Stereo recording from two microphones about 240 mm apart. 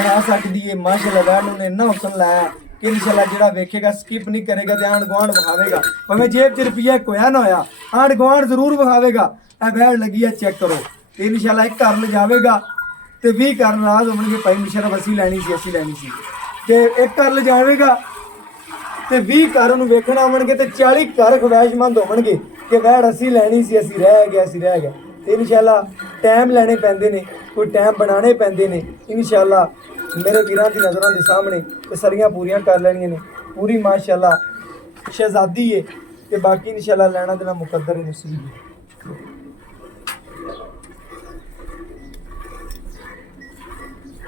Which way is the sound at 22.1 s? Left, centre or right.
Centre.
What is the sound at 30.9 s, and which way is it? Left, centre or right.
Speech, left.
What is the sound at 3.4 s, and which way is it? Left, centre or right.
A man's voice, centre.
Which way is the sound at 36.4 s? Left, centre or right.
Centre.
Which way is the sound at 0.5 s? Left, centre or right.
Centre.